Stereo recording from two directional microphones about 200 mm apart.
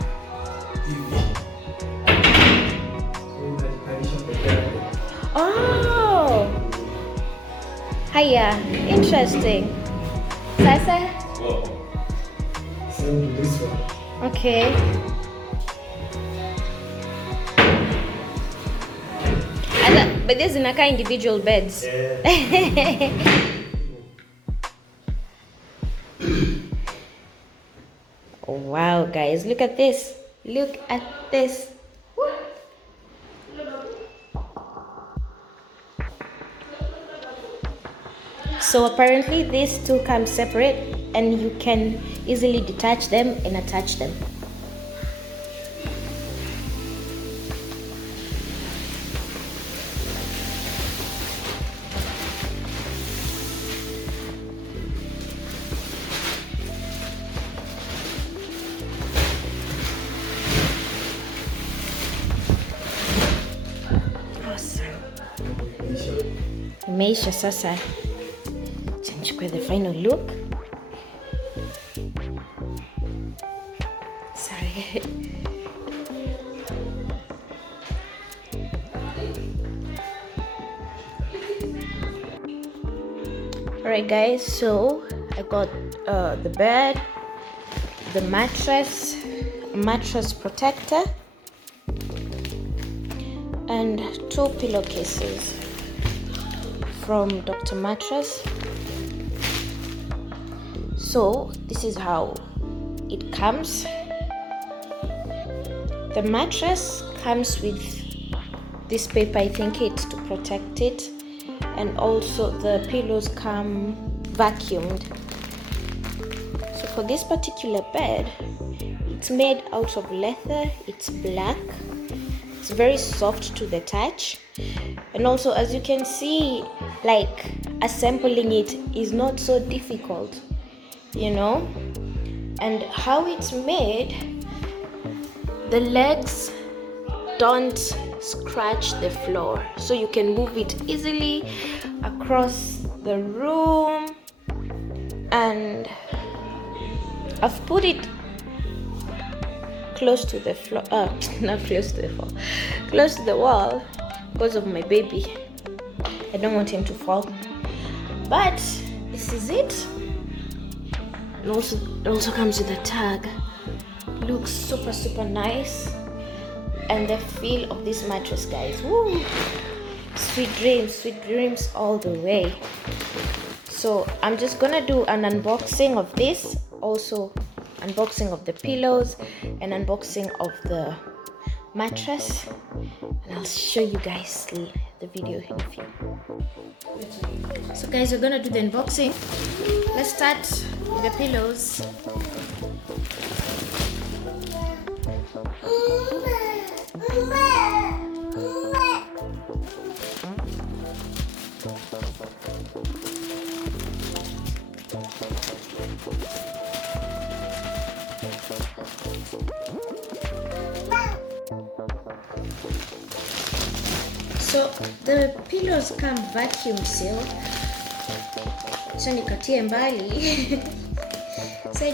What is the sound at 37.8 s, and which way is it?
Music, 10° right (ahead or behind).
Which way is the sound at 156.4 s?
Centre (ahead or behind).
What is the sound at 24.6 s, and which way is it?
Music, centre (ahead or behind).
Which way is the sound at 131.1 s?
Centre (ahead or behind).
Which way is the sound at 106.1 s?
5° right (ahead or behind).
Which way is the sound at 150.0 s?
Centre (ahead or behind).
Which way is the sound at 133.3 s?
Centre (ahead or behind).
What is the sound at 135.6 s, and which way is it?
Speech, centre (ahead or behind).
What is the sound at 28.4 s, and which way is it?
A woman's voice, 5° right (ahead or behind).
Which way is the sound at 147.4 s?
Centre (ahead or behind).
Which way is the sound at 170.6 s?
5° right (ahead or behind).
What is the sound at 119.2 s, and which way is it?
Speech, 5° right (ahead or behind).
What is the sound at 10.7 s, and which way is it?
A woman's voice, centre (ahead or behind).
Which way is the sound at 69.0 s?
15° right (ahead or behind).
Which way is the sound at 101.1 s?
Centre (ahead or behind).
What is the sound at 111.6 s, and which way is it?
Speech, 5° right (ahead or behind).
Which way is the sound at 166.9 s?
Centre (ahead or behind).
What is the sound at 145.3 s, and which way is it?
Music, centre (ahead or behind).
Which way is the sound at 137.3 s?
Centre (ahead or behind).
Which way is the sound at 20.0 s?
Centre (ahead or behind).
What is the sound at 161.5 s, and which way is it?
Speech, centre (ahead or behind).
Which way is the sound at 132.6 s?
Centre (ahead or behind).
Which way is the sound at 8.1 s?
5° right (ahead or behind).